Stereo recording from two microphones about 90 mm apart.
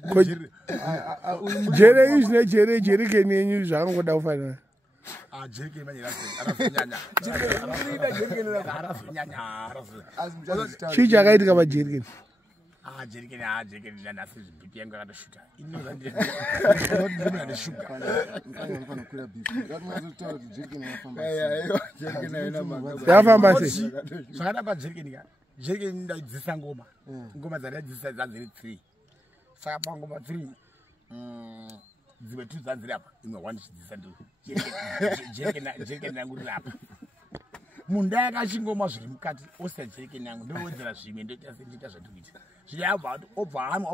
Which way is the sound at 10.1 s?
40° right (ahead or behind).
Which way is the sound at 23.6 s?
10° right (ahead or behind).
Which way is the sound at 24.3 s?
10° right (ahead or behind).